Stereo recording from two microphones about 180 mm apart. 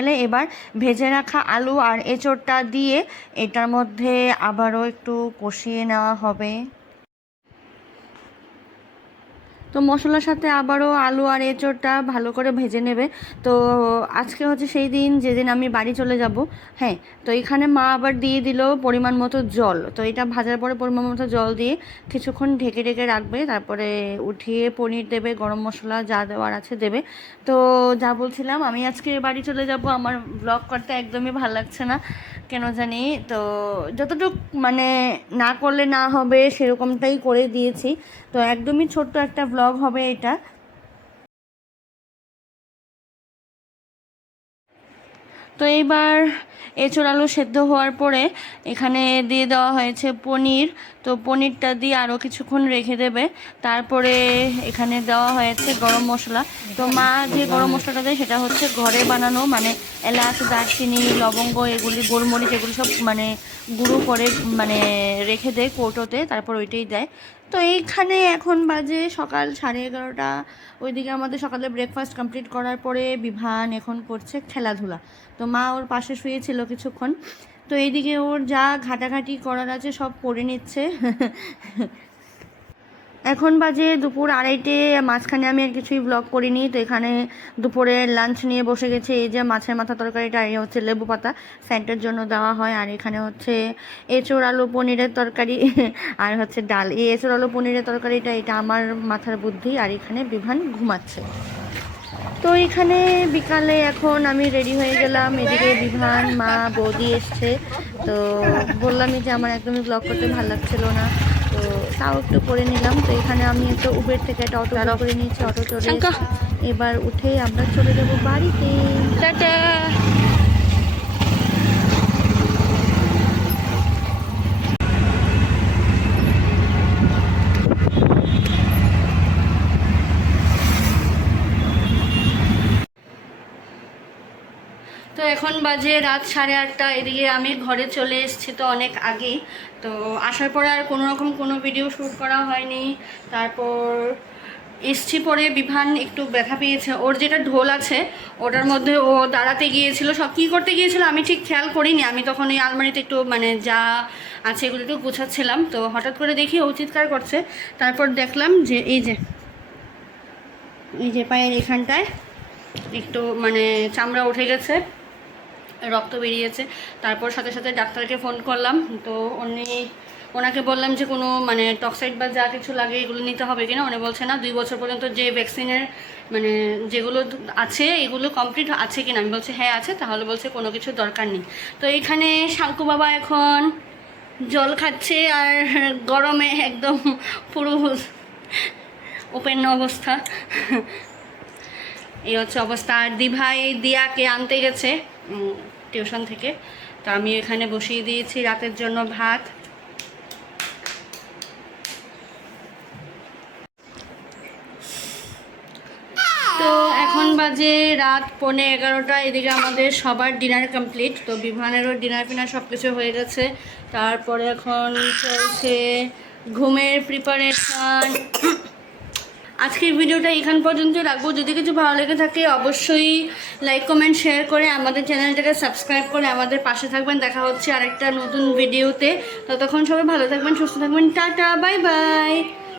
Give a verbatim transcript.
এবার ভেজে রাখা আলু আর এঁচোড়টা দিয়ে এটার মধ্যে আবারও একটু কষিয়ে নেওয়া হবে। তো মশলার সাথে আবারও আলু আর এঁচোড়টা ভালো করে ভেজে নেবে। তো আজকে হচ্ছে সেই দিন যেদিন আমি বাড়ি চলে যাব। হ্যাঁ, তো এখানে মা আবার দিয়ে দিল পরিমাণ মতো জল। তো এটা ভাজার পরে পরিমাণ মতো জল দিয়ে কিছুক্ষণ ঢেকে ঢেকে রাখবে, তারপরে উঠিয়ে পনির দেবে, গরম মশলা যা দেওয়ার আছে দেবে। তো যা বলছিলাম, আমি আজকে বাড়ি চলে যাব। আমার ব্লগ করতে একদমই ভালো লাগছে না কেন জানি। তো যতটুকু মানে না করলে না হবে সেরকমটাই করে দিয়েছি। তো একদমই ছোট্ট একটা ব্লগ হবে এটা। তো এইবার এঁচোড় আলু সেদ্ধ হওয়ার পরে এখানে দিয়ে দেওয়া হয়েছে পনির। তো পনিরটা দিয়ে আরও কিছুক্ষণ রেখে দেবে। তারপরে এখানে দেওয়া হয়েছে গরম মশলা। তো মা যে গরম মশলাটা দেয় সেটা হচ্ছে ঘরে বানানো, মানে এলাচ, দারচিনি, লবঙ্গ, এগুলি গোলমরিচ এগুলি সব মানে গুঁড়ো করে মানে রেখে দেয় কৌটোতে, তারপর ওইটাই দেয়। তো এইখানে এখন বাজে সকাল সাড়ে এগারোটা। ওইদিকে আমাদের সকালে ব্রেকফাস্ট কমপ্লিট করার পরে বিভান এখন করছে খেলাধুলা। তো মা ওর পাশে শুয়েছিল কিছুক্ষণ। তো এইদিকে ওর যা ঘাটাঘাটি করার আছে সব করে নিচ্ছে। এখন বাজে দুপুর আড়াইটে। মাঝখানে আমি আর কিছুই ব্লগ করিনি। তো এখানে দুপুরে লাঞ্চ নিয়ে বসে গেছে। এই যে মাছের মাথা তরকারিটা, এই হচ্ছে লেবু পাতা স্যান্টের জন্য দেওয়া হয়। আর এখানে হচ্ছে এঁচোড় আলু পনিরের তরকারি আর হচ্ছে ডাল। এই এঁচোড় আলু পনিরের তরকারিটা এটা আমার মাথার বুদ্ধি। আর এখানে বিভান ঘুমাচ্ছে। তো এখানে বিকালে এখন আমি রেডি হয়ে গেলাম। এদিকে বিভান, মা, বৌদি এসছে। তো বললামই যে আমার একদমই ব্লগ করতে ভালো লাগছিল না, তো তাও একটু করে নিলাম। তো এখানে আমি একটা উবের থেকে একটা অটো ভাড়া করে নিয়েছি, অটো চলে এবার উঠে আমরা চলে যাবো বাড়িতে। টাটা। তো এখন বাজে রাত সাড়ে আটটা। এদিকে আমি ঘরে চলে এসেছি তো অনেক আগেই। তো আসার পরে আর কোনো রকম কোনো ভিডিও শ্যুট করা হয়নি। তারপর এসছি পরে বিভান একটু ব্যথা পেয়েছে। ওর যেটা ঢোল আছে ওটার মধ্যে ও দাঁড়াতে গিয়েছিল, সব কী করতে গিয়েছিল আমি ঠিক খেয়াল করিনি। আমি তখন এই আলমারিতে একটু মানে যা আছে এগুলো একটু গুছাচ্ছিলাম। তো হঠাৎ করে দেখি ও চিৎকার করছে। তারপর দেখলাম যে এই যে এই যে পায়ের এখানটায় একটু মানে চামড়া উঠে গেছে, রক্ত বেরিয়েছে। তারপর সাথে সাথে ডাক্তারকে ফোন করলাম। তো উনি ওনাকে বললাম যে কোনো মানে টক্সাইড বা যা কিছু লাগে এগুলো নিতে হবে কিনা। উনি বলছে না, দুই বছর পর্যন্ত যে ভ্যাকসিনের মানে যেগুলো আছে এগুলো কমপ্লিট আছে কিনা। আমি বলছি হ্যাঁ আছে। তাহলে বলছে কোনো কিছু দরকার নেই। তো এখানে শাঙ্কু বাবা এখন জল খাচ্ছে আর গরমে একদম পুরো ওপেন অবস্থা। এই হচ্ছে অবস্থা। আর দিভাই দিয়াকে আনতে গেছে টিউশন থেকে। তো আমি এখানে বসিয়ে দিয়েছি রাতের জন্য ভাত। তো এখন বাজে রাত পৌনে এগারোটা। এদিকে আমাদের সবার ডিনার কমপ্লিট। তো বিভানেরও ডিনার ফিনার সব কিছু হয়ে গেছে। তারপরে এখন চলছে ঘুমের প্রিপারেশান। আজকের ভিডিওটা এখান পর্যন্ত রাখবো। যদি কিছু ভালো লেগে থাকে অবশ্যই লাইক, কমেন্ট, শেয়ার করে আমাদের চ্যানেলটাকে সাবস্ক্রাইব করে আমাদের পাশে থাকবেন। দেখা হচ্ছে আরেকটা নতুন ভিডিওতে। ততক্ষণ সবাই ভালো থাকবেন, সুস্থ থাকবেন। Tata, bye bye.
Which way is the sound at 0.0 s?
5° left (ahead or behind).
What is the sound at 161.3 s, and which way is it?
Speech, 20° right (ahead or behind).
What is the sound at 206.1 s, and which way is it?
Babbling, 20° left (ahead or behind).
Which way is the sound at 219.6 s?
5° left (ahead or behind).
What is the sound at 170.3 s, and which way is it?
A woman's voice, 5° left (ahead or behind).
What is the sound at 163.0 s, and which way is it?
A woman's voice, centre (ahead or behind).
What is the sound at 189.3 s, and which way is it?
A woman's voice, 5° left (ahead or behind).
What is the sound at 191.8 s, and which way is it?
A woman's voice, 5° left (ahead or behind).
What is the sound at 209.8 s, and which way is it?
A woman's voice, 5° right (ahead or behind).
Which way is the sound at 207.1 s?
Centre (ahead or behind).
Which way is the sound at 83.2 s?
10° left (ahead or behind).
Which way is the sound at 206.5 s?
Centre (ahead or behind).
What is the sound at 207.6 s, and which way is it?
A woman's voice, 5° right (ahead or behind).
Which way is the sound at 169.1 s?
10° left (ahead or behind).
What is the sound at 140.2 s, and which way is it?
A woman's voice, 5° right (ahead or behind).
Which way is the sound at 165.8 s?
Centre (ahead or behind).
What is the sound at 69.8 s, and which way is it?
A woman's voice, centre (ahead or behind).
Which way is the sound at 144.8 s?
Centre (ahead or behind).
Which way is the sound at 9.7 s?
5° left (ahead or behind).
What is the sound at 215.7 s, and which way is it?
A woman's voice, centre (ahead or behind).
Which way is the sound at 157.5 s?
20° left (ahead or behind).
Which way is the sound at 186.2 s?
5° left (ahead or behind).